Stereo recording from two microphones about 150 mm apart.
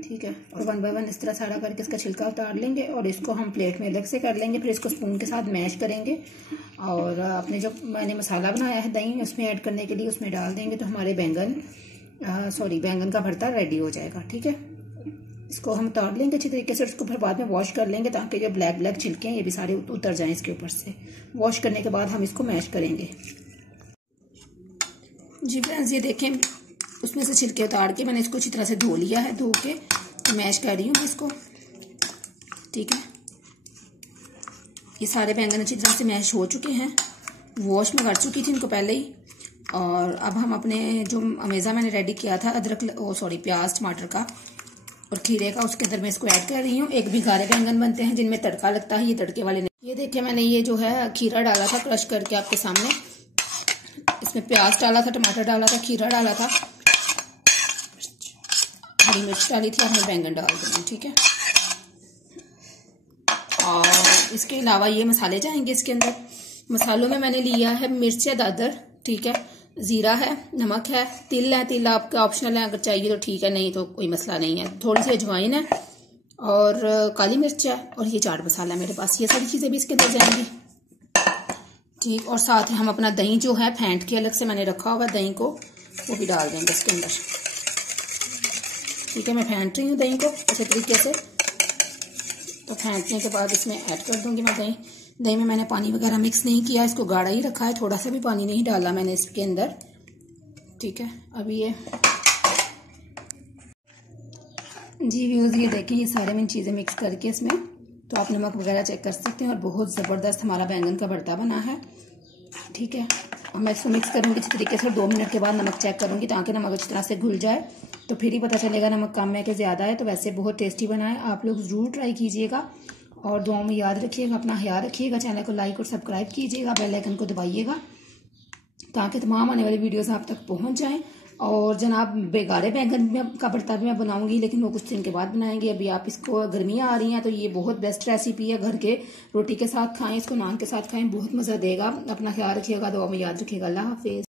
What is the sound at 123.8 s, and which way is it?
A woman's voice, 55° left (ahead or behind).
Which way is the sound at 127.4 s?
55° left (ahead or behind).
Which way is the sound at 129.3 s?
50° left (ahead or behind).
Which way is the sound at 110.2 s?
55° left (ahead or behind).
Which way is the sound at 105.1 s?
75° left (ahead or behind).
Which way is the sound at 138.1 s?
20° left (ahead or behind).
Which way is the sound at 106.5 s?
75° left (ahead or behind).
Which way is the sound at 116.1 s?
60° left (ahead or behind).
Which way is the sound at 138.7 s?
55° left (ahead or behind).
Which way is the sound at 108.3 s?
75° left (ahead or behind).